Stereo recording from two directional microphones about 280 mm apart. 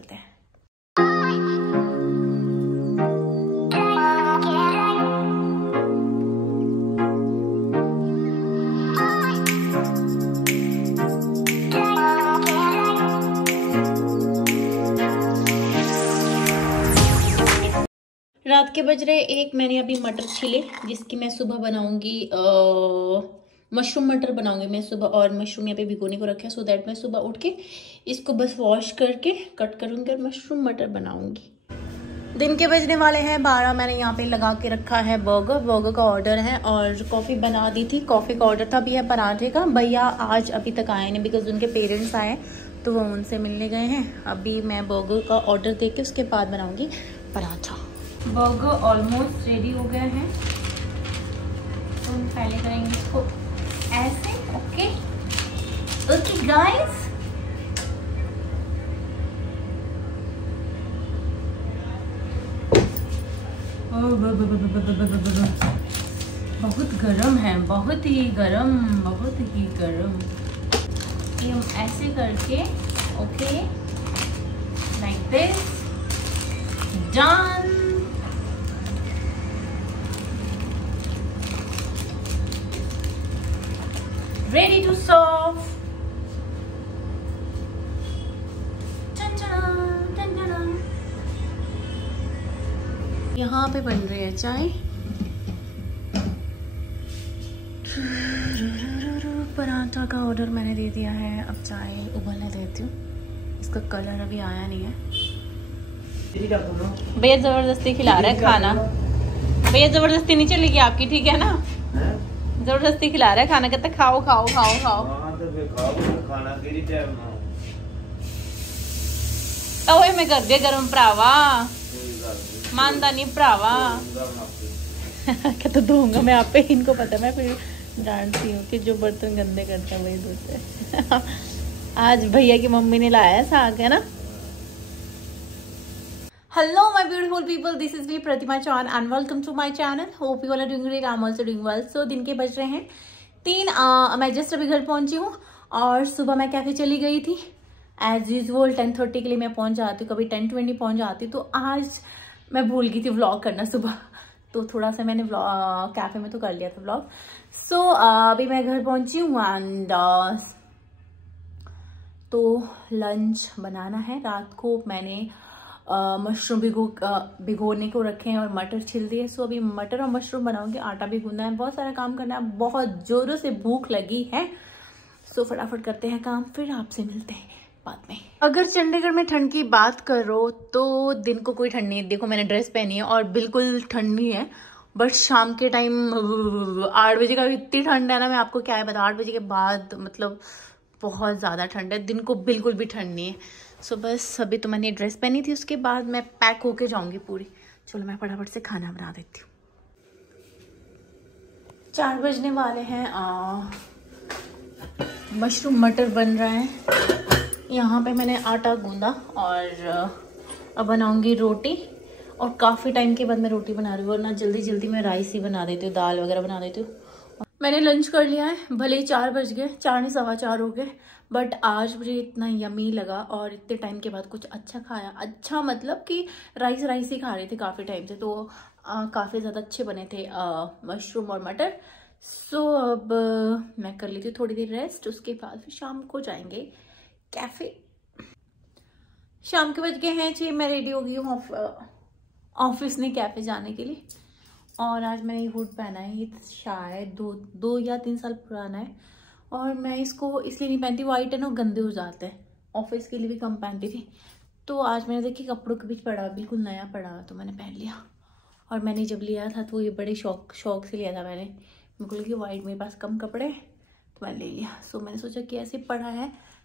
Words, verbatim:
रात के बज रहे एक। मैंने अभी मटर छीले जिसकी मैं सुबह बनाऊंगी, मशरूम मटर बनाऊंगी मैं सुबह। और मशरूम यहाँ पे भिगोने को रखा है सो दैट मैं सुबह उठ के इसको बस वॉश करके कट करूंगी और मशरूम मटर बनाऊंगी। दिन के बजने वाले हैं बारह। मैंने यहाँ पे लगा के रखा है बर्गर। बर्गर का ऑर्डर है और कॉफ़ी बना दी थी। कॉफ़ी का ऑर्डर था भी है पराठे का। भैया आज अभी तक आए नहीं बिकॉज उनके पेरेंट्स आए तो वो उनसे मिलने गए हैं। अभी मैं बर्गर का ऑर्डर दे के उसके बाद बनाऊँगी पराठा। बर्गर ऑलमोस्ट रेडी हो गया है तो हम पहले करेंगे इसको ऐसे। ओके ओके गाइस, बहुत गरम है, बहुत ही गरम, बहुत ही गरम। ये हम ऐसे करके okay like this done. Ready to serve. यहाँ पे बन रही है चाय। पराठा का ऑर्डर मैंने दे दिया है। अब चाय उबलने देती हूँ। इसका कलर अभी आया नहीं है। भैया जबरदस्ती खिला रहा है खाना। भैया जबरदस्ती नहीं चलेगी आपकी, ठीक है ना? जबरदस्ती खिला रहा है खाना। कहते खाओ खाओ खाओ खाओ। खाना तवे में कर दे गरम भरावा, मानदा नहीं भरावा। कहते दूंगा मैं आप पे। इनको पता है मैं फिर डांटती हूँ कि जो बर्तन गंदे करते हैं वही धोते हैं। आज भैया की मम्मी ने लाया है साग, है ना? Hello my beautiful people, this is me Pratima Chan and welcome to my channel. Hope you all are doing great. I'm also doing well. So दिन के बज रहे हैं तीन। आ, मैं जस्ट अभी घर पहुंची हूँ और सुबह मैं कैफे चली गई थी एज यूजल। टेन थर्टी के लिए मैं पहुंच जाती हूँ, कभी टेन ट्वेंटी पहुंच जाती हूँ। तो आज मैं भूल गई थी व्लॉग करना सुबह, तो थोड़ा सा मैंने व्लॉग कैफे में तो कर लिया था व्लॉग। सो so, अभी मैं घर पहुंची हूँ एंड तो लंच बनाना है। रात को मैंने मशरूम uh, भिगो uh, भिगोने को रखे हैं और मटर छिल दिए। सो अभी मटर और मशरूम बनाऊंगी। आटा भी गूंदना है, बहुत सारा काम करना है, बहुत जोरों से भूख लगी है। सो फटाफट करते हैं काम, फिर आपसे मिलते हैं बाद में। अगर चंडीगढ़ में ठंड की बात करो तो दिन को कोई ठंड नहीं है। देखो मैंने ड्रेस पहनी है और बिल्कुल ठंड नहीं है, बट शाम के टाइम आठ बजे का इतनी ठंड है ना, मैं आपको क्या है बता। आठ बजे के बाद मतलब बहुत ज़्यादा ठंड है, दिन को बिल्कुल भी ठंड नहीं है। सो so, बस अभी तो मैंने ड्रेस पहनी थी, उसके बाद मैं पैक होके जाऊंगी पूरी। चलो मैं फटाफट से खाना बना देती हूँ। चार बजने वाले हैं। आ, मशरूम मटर बन रहा है। यहाँ पे मैंने आटा गूंदा और अब बनाऊंगी रोटी। और काफ़ी टाइम के बाद मैं रोटी बना रही हूँ, वरना जल्दी जल्दी मैं राइस ही बना देती हूँ, दाल वगैरह बना देती हूँ। मैंने लंच कर लिया है, भले ही चार बज गए, चार नहीं सवा चार हो गए, बट आज मुझे इतना यमी लगा और इतने टाइम के बाद कुछ अच्छा खाया। अच्छा मतलब कि राइस राइस ही खा रही थी काफ़ी टाइम से, तो काफ़ी ज़्यादा अच्छे बने थे आ, मशरूम और मटर। सो अब आ, मैं कर लेती हूँ थोड़ी देर रेस्ट, उसके बाद फिर शाम को जाएंगे कैफ़े। शाम के बज गए हैं छः। मैं रेडी हो गई हूँ ऑफिस में कैफ़े जाने के लिए। और आज मैंने ये हुड पहना है, ये शायद दो दो या तीन साल पुराना है और मैं इसको इसलिए नहीं पहनती, वाइट है ना, गंदे हो जाते हैं। ऑफिस के लिए भी कम पहनती थी, तो आज मैंने देखी कपड़ों के बीच पड़ा, बिल्कुल नया पड़ा, तो मैंने पहन लिया। और मैंने जब लिया था तो ये बड़े शौक शौक से लिया था मैंने। बिल्कुल कि वाइट मेरे पास कम कपड़े तो मैंने ले लिया। सो मैंने सोचा कि ऐसे पड़ा है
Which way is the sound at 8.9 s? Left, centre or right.
Centre.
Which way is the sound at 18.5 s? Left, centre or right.
Centre.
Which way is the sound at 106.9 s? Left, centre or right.
Centre.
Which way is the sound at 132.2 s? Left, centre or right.
Left.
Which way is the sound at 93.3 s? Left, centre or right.
Centre.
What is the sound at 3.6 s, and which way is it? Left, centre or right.
Music, centre.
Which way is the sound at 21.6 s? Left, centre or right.
Centre.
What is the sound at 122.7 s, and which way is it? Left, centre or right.
A woman's voice, centre.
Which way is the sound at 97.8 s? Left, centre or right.
Centre.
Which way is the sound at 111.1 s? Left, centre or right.
Centre.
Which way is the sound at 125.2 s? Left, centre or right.
Centre.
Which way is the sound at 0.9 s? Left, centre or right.
Centre.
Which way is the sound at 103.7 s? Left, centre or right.
Centre.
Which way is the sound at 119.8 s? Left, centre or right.
Centre.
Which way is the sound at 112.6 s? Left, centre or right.
Centre.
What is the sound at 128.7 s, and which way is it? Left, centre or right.
A woman's voice, centre.